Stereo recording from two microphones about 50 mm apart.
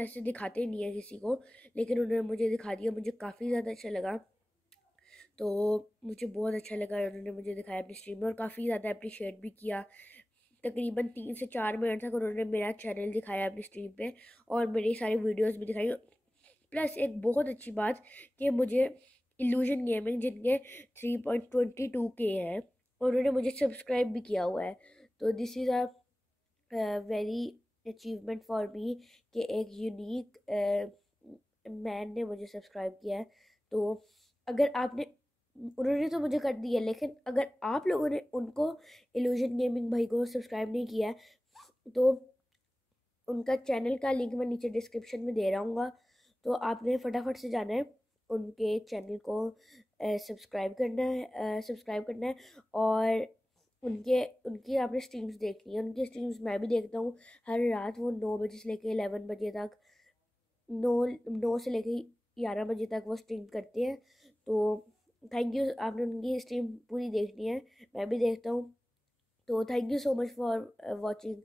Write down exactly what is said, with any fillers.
ऐसे दिखाते नहीं है किसी को, लेकिन उन्होंने मुझे दिखा दिया, मुझे काफ़ी ज़्यादा अच्छा लगा। तो मुझे बहुत अच्छा लगा उन्होंने मुझे दिखाया अपनी स्ट्रीम में, और काफ़ी ज़्यादा अप्रिशिएट भी किया। तकरीबन तीन से चार मिनट तक उन्होंने मेरा चैनल दिखाया अपनी स्ट्रीम पे, और मेरी सारी वीडियोस भी दिखाई। प्लस एक बहुत अच्छी बात कि मुझे इल्यूजन गेमिंग, जिनके थ्री पॉइंट ट्वेंटी टू के हैं, उन्होंने मुझे सब्सक्राइब भी किया हुआ है। तो this is a very achievement for me कि एक यूनिक मैन ने मुझे सब्सक्राइब किया है। तो अगर आपने, उन्होंने तो मुझे कर दिया, लेकिन अगर आप लोगों ने उनको इल्यूजन गेमिंग भाई को सब्सक्राइब नहीं किया तो उनका चैनल का लिंक मैं नीचे डिस्क्रिप्शन में दे रहा हूँ, तो आपने फटाफट से जाना है, उनके चैनल को सब्सक्राइब करना है सब्सक्राइब करना है और उनके उनकी आपने स्ट्रीम्स देखनी है। उनकी स्ट्रीम्स मैं भी देखता हूँ हर रात, वो नौ बजे से लेके ग्यारह बजे तक, नौ नौ से लेके ग्यारह बजे तक वो स्ट्रीम करते हैं। तो थैंक यू, आपने उनकी स्ट्रीम पूरी देखनी है, मैं भी देखता हूँ। तो thank you so much for watching.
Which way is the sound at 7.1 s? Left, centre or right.
Centre.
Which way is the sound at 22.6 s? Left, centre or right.
Left.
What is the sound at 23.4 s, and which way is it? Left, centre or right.
A woman's voice, left.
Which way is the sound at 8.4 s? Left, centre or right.
Left.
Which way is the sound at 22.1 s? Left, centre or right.
Left.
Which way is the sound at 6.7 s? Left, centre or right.
Left.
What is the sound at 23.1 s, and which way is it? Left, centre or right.
Speech, centre.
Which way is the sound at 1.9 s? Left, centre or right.
Centre.